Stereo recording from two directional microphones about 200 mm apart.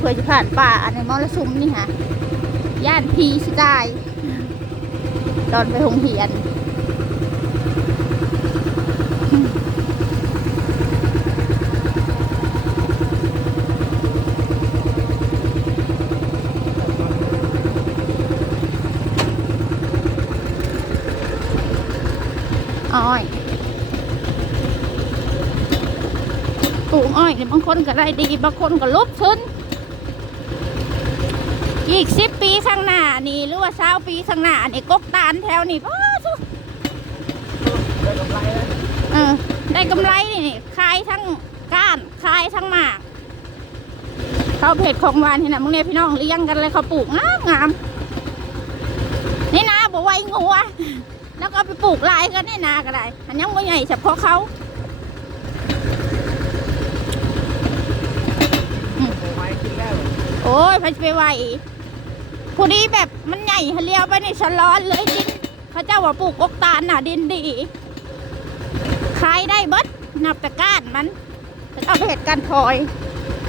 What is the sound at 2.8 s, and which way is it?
Speech, 25° right (ahead or behind).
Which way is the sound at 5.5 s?
15° right (ahead or behind).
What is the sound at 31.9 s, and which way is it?
A woman's voice, 30° right (ahead or behind).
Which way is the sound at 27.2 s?
30° right (ahead or behind).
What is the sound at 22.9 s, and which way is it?
Speech, 15° right (ahead or behind).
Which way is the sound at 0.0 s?
10° right (ahead or behind).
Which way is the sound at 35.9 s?
25° right (ahead or behind).